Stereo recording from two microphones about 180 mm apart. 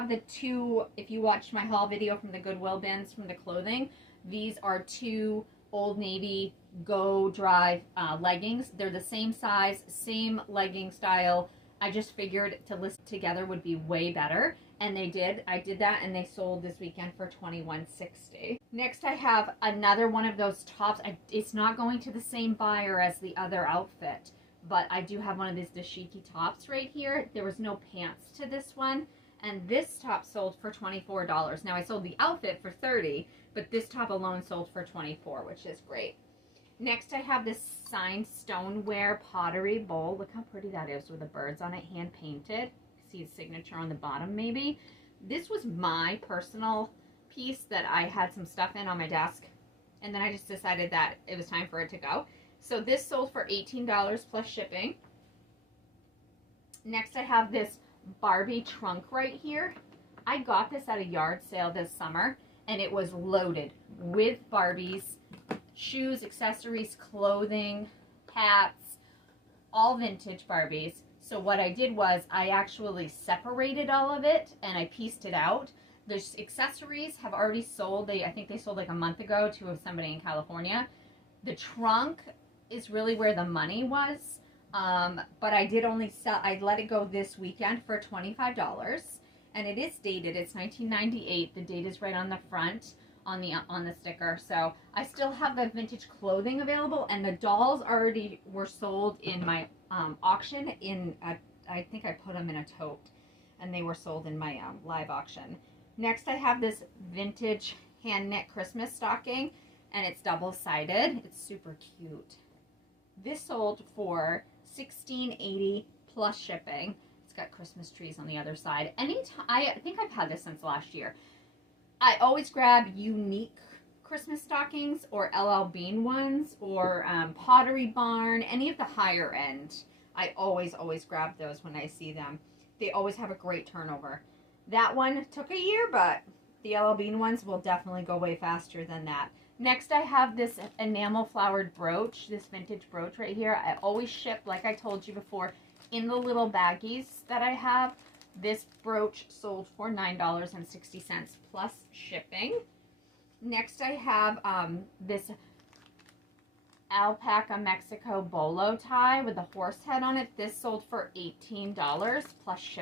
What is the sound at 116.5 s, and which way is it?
Speech, 25° left (ahead or behind).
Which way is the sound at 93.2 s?
25° left (ahead or behind).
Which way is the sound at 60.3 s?
20° left (ahead or behind).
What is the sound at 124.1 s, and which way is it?
Speech, 20° left (ahead or behind).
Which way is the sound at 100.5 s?
25° left (ahead or behind).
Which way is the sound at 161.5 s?
20° left (ahead or behind).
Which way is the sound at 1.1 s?
35° left (ahead or behind).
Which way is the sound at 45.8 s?
20° left (ahead or behind).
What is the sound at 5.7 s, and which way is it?
Speech, 30° left (ahead or behind).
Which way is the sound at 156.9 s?
20° left (ahead or behind).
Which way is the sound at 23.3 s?
25° left (ahead or behind).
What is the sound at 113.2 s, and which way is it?
A woman's voice, 20° left (ahead or behind).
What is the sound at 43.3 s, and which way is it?
A woman's voice, 20° left (ahead or behind).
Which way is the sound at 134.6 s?
25° left (ahead or behind).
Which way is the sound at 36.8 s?
20° left (ahead or behind).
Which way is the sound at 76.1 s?
20° left (ahead or behind).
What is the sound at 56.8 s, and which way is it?
A woman's voice, 25° left (ahead or behind).